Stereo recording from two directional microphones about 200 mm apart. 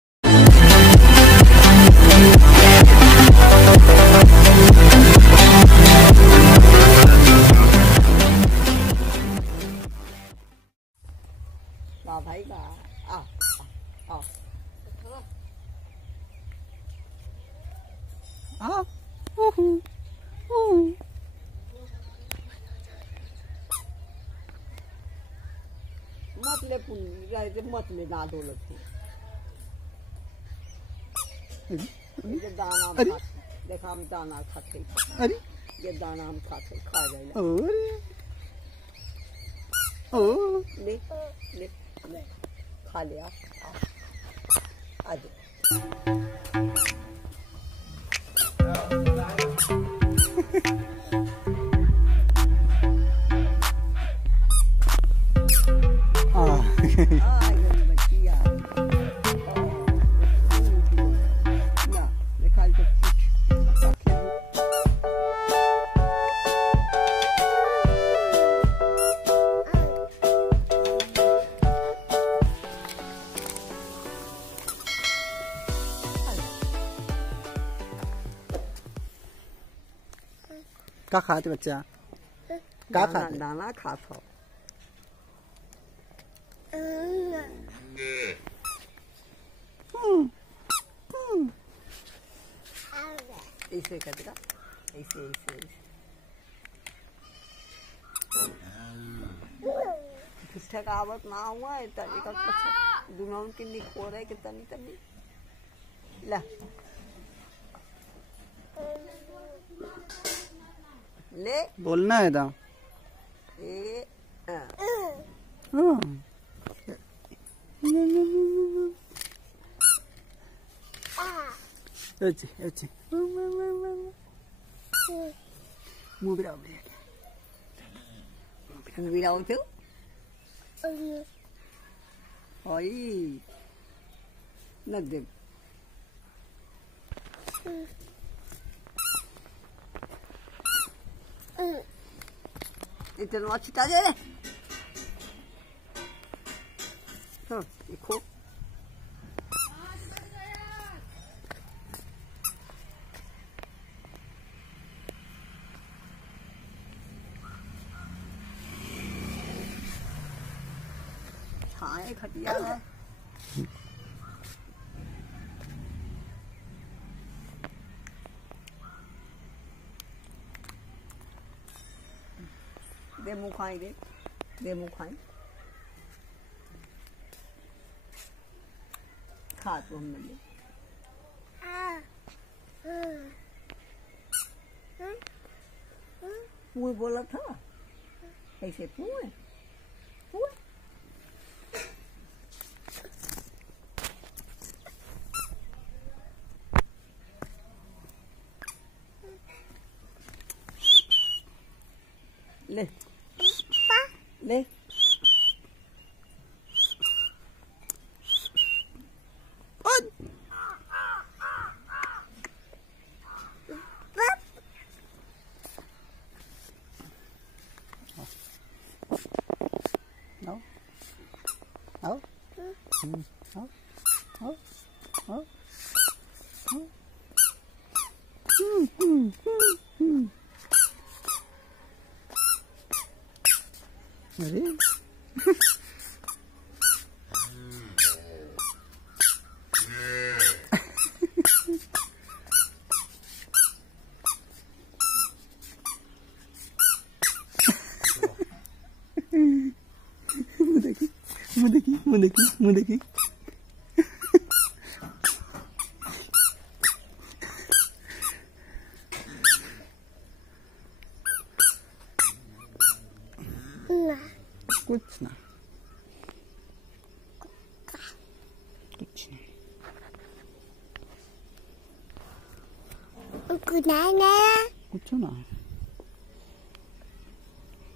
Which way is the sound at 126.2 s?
5° right (ahead or behind).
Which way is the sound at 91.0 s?
20° right (ahead or behind).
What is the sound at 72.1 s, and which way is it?
Music, centre (ahead or behind).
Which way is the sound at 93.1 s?
Centre (ahead or behind).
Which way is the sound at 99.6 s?
5° right (ahead or behind).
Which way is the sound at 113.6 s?
10° left (ahead or behind).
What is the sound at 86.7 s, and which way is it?
Babbling, 25° right (ahead or behind).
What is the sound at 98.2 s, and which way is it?
Squeak, 25° right (ahead or behind).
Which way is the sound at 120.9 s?
Centre (ahead or behind).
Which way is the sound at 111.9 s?
5° right (ahead or behind).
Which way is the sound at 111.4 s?
10° left (ahead or behind).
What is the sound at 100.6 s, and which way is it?
Speech, 10° left (ahead or behind).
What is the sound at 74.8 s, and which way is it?
Bell, centre (ahead or behind).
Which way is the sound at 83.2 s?
10° left (ahead or behind).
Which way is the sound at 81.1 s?
15° right (ahead or behind).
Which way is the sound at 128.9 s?
45° left (ahead or behind).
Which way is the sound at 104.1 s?
10° left (ahead or behind).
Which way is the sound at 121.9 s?
15° right (ahead or behind).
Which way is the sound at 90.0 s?
20° right (ahead or behind).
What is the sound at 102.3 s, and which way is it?
Speech, 40° right (ahead or behind).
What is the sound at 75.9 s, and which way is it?
Music, 5° left (ahead or behind).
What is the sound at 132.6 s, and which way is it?
Speech, 40° left (ahead or behind).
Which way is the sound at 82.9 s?
10° right (ahead or behind).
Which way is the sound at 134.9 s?
40° left (ahead or behind).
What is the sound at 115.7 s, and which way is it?
Speech, 10° right (ahead or behind).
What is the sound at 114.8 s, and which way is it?
Babbling, 10° right (ahead or behind).